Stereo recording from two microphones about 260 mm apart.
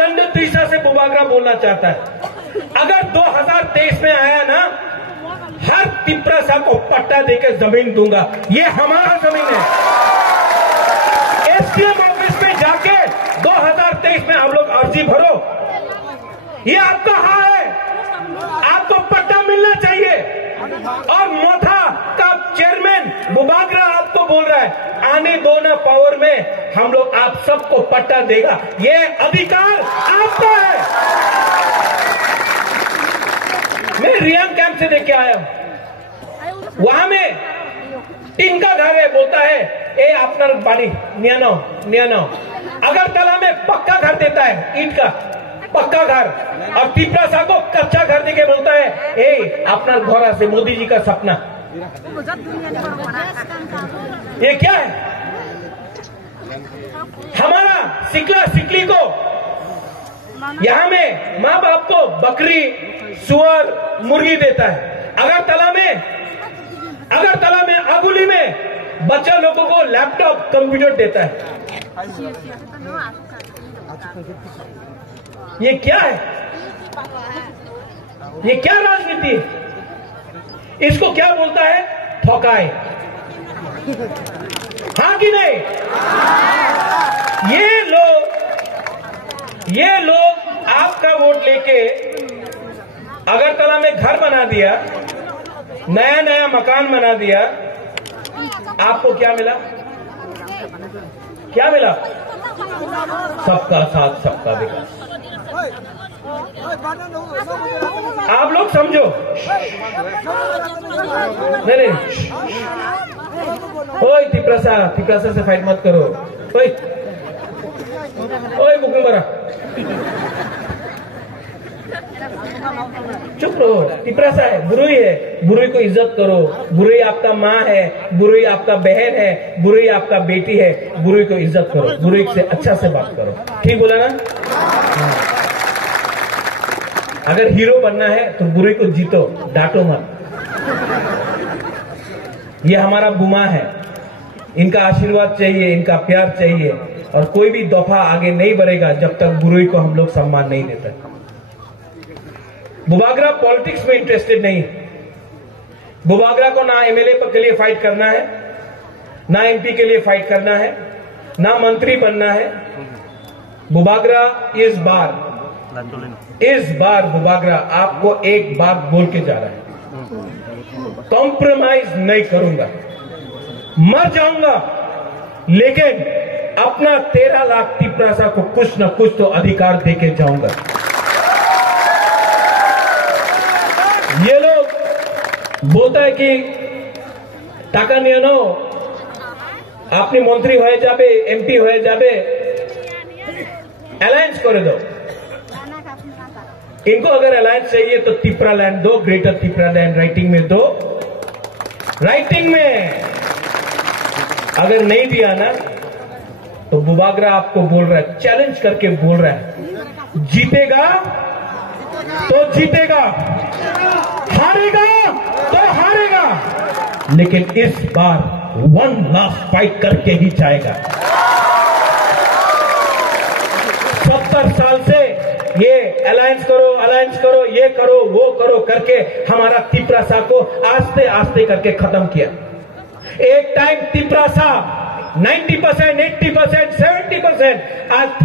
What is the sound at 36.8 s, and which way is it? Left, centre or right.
A man's voice, right.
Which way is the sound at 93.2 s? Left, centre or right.
Right.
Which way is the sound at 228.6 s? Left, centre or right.
Right.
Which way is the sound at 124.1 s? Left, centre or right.
Right.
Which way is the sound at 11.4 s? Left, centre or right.
Right.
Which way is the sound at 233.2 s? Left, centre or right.
Right.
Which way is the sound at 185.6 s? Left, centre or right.
Right.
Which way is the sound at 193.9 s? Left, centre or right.
Right.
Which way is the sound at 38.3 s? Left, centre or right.
Right.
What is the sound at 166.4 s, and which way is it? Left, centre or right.
A man's voice, right.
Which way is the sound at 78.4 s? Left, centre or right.
Right.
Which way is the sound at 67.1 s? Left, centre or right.
Right.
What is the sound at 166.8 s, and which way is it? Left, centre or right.
A man's voice, right.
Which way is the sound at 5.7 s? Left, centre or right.
Right.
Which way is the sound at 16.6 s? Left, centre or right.
Right.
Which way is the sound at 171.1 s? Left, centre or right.
Right.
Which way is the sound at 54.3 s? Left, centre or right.
Right.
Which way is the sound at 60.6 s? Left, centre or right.
Right.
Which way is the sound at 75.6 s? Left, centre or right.
Right.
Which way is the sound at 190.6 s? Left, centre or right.
Right.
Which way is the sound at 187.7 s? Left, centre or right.
Right.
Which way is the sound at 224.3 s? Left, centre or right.
Right.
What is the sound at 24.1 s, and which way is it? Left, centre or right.
A man's voice, right.